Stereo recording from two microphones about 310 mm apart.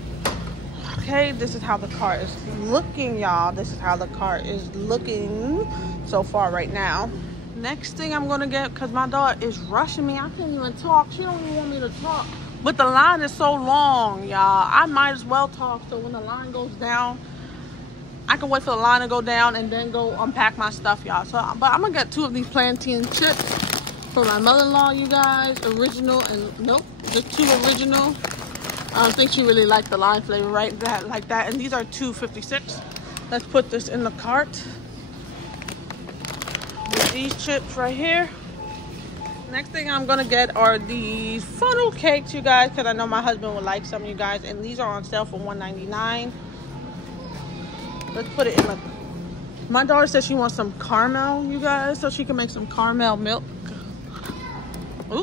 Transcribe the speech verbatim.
Okay, this is how the car is looking, y'all. This is how the car is looking so far right now. Next thing I'm gonna get, because my dog is rushing me. I can't even talk. She don't even want me to talk. But the line is so long, y'all. I might as well talk, so when the line goes down, I can wait for the line to go down and then go unpack my stuff, y'all. So, but I'm gonna get two of these plantain chips for my mother-in-law, you guys. Original and nope, just two original. I don't think she really liked the lime flavor, right? That like that. And these are two fifty-six. Let's put this in the cart. With these chips right here. Next thing I'm gonna get are these funnel cakes, you guys, because I know my husband would like some, you guys. And these are on sale for one ninety-nine. Let's put it in the... My daughter says she wants some caramel, you guys, so she can make some caramel milk.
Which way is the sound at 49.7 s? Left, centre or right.
Centre.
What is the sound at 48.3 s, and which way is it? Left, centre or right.
Speech, centre.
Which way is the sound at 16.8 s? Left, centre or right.
Centre.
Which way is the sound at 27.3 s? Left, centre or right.
Centre.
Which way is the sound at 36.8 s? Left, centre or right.
Centre.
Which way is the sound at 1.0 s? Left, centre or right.
Centre.